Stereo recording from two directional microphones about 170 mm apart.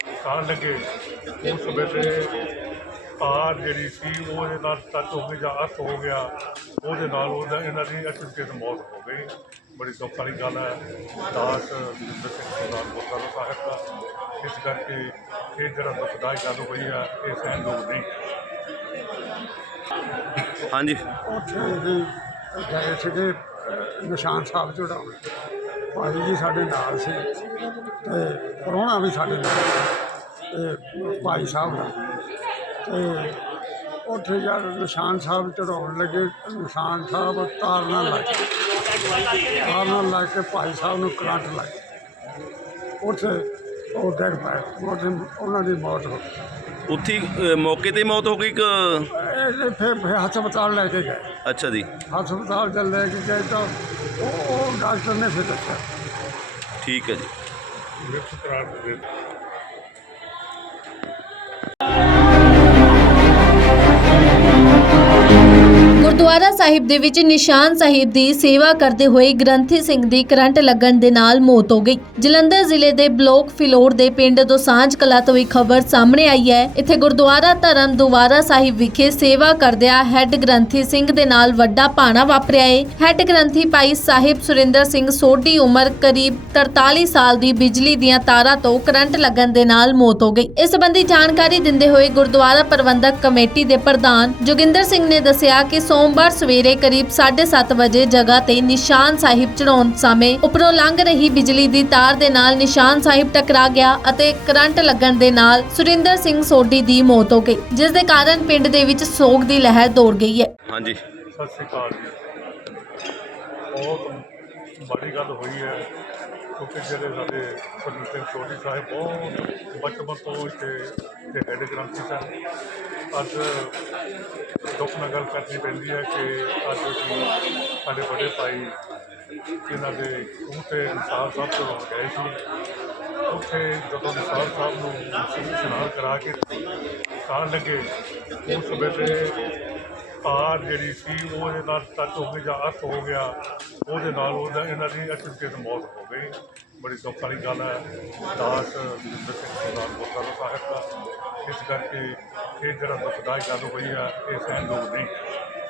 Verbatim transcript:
ਖਾਣ ਲੱਗੇ ਉਸ ਵੇਲੇ ਤਾਰ ਜਿਹੜੀ ਸੀ ਉਹਦੇ ਨਾਲ ਟੱਚ ਹੋ ਗਈ ਜਾਂ ਅਰਥ ਹੋ ਗਿਆ, ਉਹਦੇ ਨਾਲ ਉਹਦਾ ਇਹਨਾਂ ਦੀ ਅਚਨਚੇਤ ਮੌਤ ਹੋ ਗਈ। ਬੜੀ ਦੁੱਖ ਵਾਲੀ ਗੱਲ ਹੈ। ਦਾਸ ਰਜਿੰਦਰ ਸਿੰਘ ਸਰਦਾਰ ਗੁਰਦੁਆਰਾ ਸਾਹਿਬ ਦਾ ਇਸ ਕਰਕੇ ਇਹ ਜਿਹੜਾ ਦੁਖਦਾਈ ਗੱਲ ਹੋਈ ਹੈ ਇਹ ਸਹਿਣਯੋਗ ਨਹੀਂ। ਹਾਂਜੀ ਗਏ ਸੀਗੇ ਨਿਸ਼ਾਨ ਸਾਹਿਬ ਚੜਾਉਣ, ਭਾਜੀ ਜੀ ਸਾਡੇ ਨਾਲ ਸੀ ਅਤੇ ਪ੍ਰਾਹੁਣਾ ਵੀ ਸਾਡੇ ਨਾਲ ਅਤੇ ਭਾਈ ਸਾਹਿਬ ਦਾ, ਅਤੇ ਉੱਥੇ ਜਦ ਨਿਸ਼ਾਨ ਸਾਹਿਬ ਚੜਾਉਣ ਲੱਗੇ ਨਿਸ਼ਾਨ ਸਾਹਿਬ ਤਾਰ ਨਾਲ ਲੱਗ ਤਾਰ ਨਾਲ ਲੱਗ ਕੇ ਭਾਈ ਸਾਹਿਬ ਨੂੰ ਕਰੰਟ ਲੱਗ ਗਿਆ, ਉੱਥੇ ਉਹ ਡਿੱਗ ਪਏ, ਉੱਥੇ ਉਹਨਾਂ ਦੀ ਮੌਤ ਹੋ ਗਈ। ਉੱਥੇ ਮੌਕੇ 'ਤੇ ਮੌਤ ਹੋ ਗਈ ਕਿ ਫਿਰ ਫਿਰ ਹਸਪਤਾਲ ਲੈ ਕੇ ਗਏ? ਅੱਛਾ ਜੀ, ਹਸਪਤਾਲ ਜਦ ਲੈ ਕੇ ਗਏ ਤਾਂ ਉਹ ਉਹ ਡਾਕਟਰ ਨੇ ਫਿਰ ਦੱਸਿਆ। ਠੀਕ ਹੈ ਜੀ। ਗੁਰਦੁਆਰਾ ਸਾਹਿਬ ਦੇ ਵਿੱਚ ਨਿਸ਼ਾਨ ਸਾਹਿਬ ਦੀ ਸੇਵਾ ਕਰਦੇ ਹੋਏ ਗ੍ਰੰਥੀ ਸਿੰਘ ਦੀ ਕਰੰਟ ਲੱਗਣ ਦੇ ਨਾਲ ਮੌਤ ਹੋ ਗਈ। ਜਲੰਧਰ ਜ਼ਿਲ੍ਹੇ ਦੇ ਬਲਾਕ ਫਿਲੌਰ ਦੇ ਪਿੰਡ ਦੋਸਾਂਝ ਕਲਾਂ ਤੋਂ ਇਹ ਖਬਰ ਸਾਹਮਣੇ ਆਈ ਹੈ। ਇੱਥੇ ਗੁਰਦੁਆਰਾ ਧਰਮ ਦੁਆਰਾ ਸਾਹਿਬ ਵਿਖੇ ਸੇਵਾ ਕਰਦਿਆਂ ਹੈੱਡ ਗ੍ਰੰਥੀ ਸਿੰਘ ਦੇ ਨਾਲ ਵੱਡਾ ਭਾਣਾ ਵਾਪਰਿਆ ਹੈ। ਹੈੱਡ ਗ੍ਰੰਥੀ ਭਾਈ ਸਾਹਿਬ ਸੁਰਿੰਦਰ ਸਿੰਘ ਸੋਢੀ ਉਮਰ ਕਰੀਬ ਤਰਤਾਲੀ ਸਾਲ ਦੀ ਬਿਜਲੀ ਦੀਆਂ ਤਾਰਾਂ ਤੋਂ ਕਰੰਟ ਲੱਗਣ ਦੇ ਨਾਲ ਮੌਤ ਹੋ ਗਈ। ਇਸ ਸੰਬੰਧੀ ਜਾਣਕਾਰੀ ਦਿੰਦੇ ਹੋਏ ਗੁਰਦੁਆਰਾ ਪ੍ਰਬੰਧਕ ਕਮੇਟੀ ਦੇ ਪ੍ਰਧਾਨ ਜੋਗਿੰਦਰ ਸਿੰਘ ਨੇ ਦੱਸਿਆ ਕਿ ਸੋਮਵਾਰ ਸਵੇਰੇ ਕਰੀਬ ਸਾਢੇ ਸੱਤ ਵਜੇ ਜਗ੍ਹਾ ਤੇ ਨਿਸ਼ਾਨ ਸਾਹਿਬ ਚੜਾਉਣ ਸਮੇਂ ਉੱਪਰੋਂ ਲੰਘ ਰਹੀ ਬਿਜਲੀ ਦੀ ਤਾਰ ਦੇ ਨਾਲ ਨਿਸ਼ਾਨ ਸਾਹਿਬ ਟਕਰਾ ਗਿਆ ਅਤੇ ਕਰੰਟ ਲੱਗਣ ਦੇ ਨਾਲ ਸੁਰਿੰਦਰ ਸਿੰਘ ਸੋਢੀ ਦੀ ਮੌਤ ਹੋ ਗਈ, ਜਿਸ ਦੇ ਕਾਰਨ ਪਿੰਡ ਦੇ ਵਿੱਚ ਸੋਗ ਦੀ ਲਹਿਰ ਦੌੜ ਗਈ ਹੈ। ਹਾਂਜੀ, ਸਤਿ ਸ਼੍ਰੀ ਅਕਾਲ ਜੀ। ਬਹੁਤ ਬੜੀ ਗੱਲ ਹੋਈ ਹੈ ਕਿਉਂਕਿ ਜਿਹੜੇ ਸਾਡੇ ਸੁਰਿੰਦਰ ਸਿੰਘ ਸੋਢੀ ਸਾਹਿਬ ਬਹੁਤ ਬਚਪਨ ਤੋਂ ਇੱਥੇ ਹੈੱਡ ਗ੍ਰੰਥੀ ਸਨ। ਅੱਜ ਦੁੱਖ ਨਾਲ ਗੱਲ ਕਰਨੀ ਪੈਂਦੀ ਹੈ ਕਿ ਅੱਜ ਅਸੀਂ ਸਾਡੇ ਬੜੇ ਭਾਈ ਇਹਨਾਂ ਦੇ ਖੂਹ 'ਤੇ ਨਿਸਾਰ ਸਾਹਿਬ ਤੋਂ ਗਏ ਸੀ। ਉੱਥੇ ਜਦੋਂ ਨਿਸਾਰ ਸਾਹਿਬ ਨੂੰ ਇਸ਼ਨਾਨ ਕਰਾ ਕੇ ਖਾਣ ਲੱਗੇ ਉਸ ਵੇਲੇ ਤਾਰ ਜਿਹੜੀ ਸੀ ਉਹਦੇ ਨਾਲ ਟੱਚ ਹੋ ਗਈ ਜਾਂ ਅਰਥ ਹੋ ਗਿਆ, ਉਹਦੇ ਨਾਲ ਉਹਦਾ ਇਹਨਾਂ ਦੀ ਅਚਨਚੇਤ ਮੌਤ ਹੋ ਗਈ। ਬੜੀ ਦੁੱਖ ਵਾਲੀ ਗੱਲ ਹੈ। ਦਾਸ ਰਜਿੰਦਰ ਸਿੰਘ ਸਰਦਾਰ ਗੁਰਦੁਆਰਾ ਸਾਹਿਬ ਦਾ ਇਸ ਕਰਕੇ ਇਹ ਜਿਹੜਾ ਦੁਖਦਾਈ ਗੱਲ ਹੋਈ ਹੈ ਇਹ ਸਹਿਣਯੋਗ ਨਹੀਂ।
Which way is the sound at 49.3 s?
25° left (ahead or behind).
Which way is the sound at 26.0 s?
25° left (ahead or behind).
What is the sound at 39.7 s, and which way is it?
Speech, 25° left (ahead or behind).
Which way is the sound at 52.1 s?
25° left (ahead or behind).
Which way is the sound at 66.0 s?
Centre (ahead or behind).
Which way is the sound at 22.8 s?
25° left (ahead or behind).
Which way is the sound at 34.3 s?
25° left (ahead or behind).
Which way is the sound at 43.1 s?
25° left (ahead or behind).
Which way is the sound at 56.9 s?
Centre (ahead or behind).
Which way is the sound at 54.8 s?
25° left (ahead or behind).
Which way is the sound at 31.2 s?
25° left (ahead or behind).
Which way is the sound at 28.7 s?
25° left (ahead or behind).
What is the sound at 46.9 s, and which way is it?
Speech, centre (ahead or behind).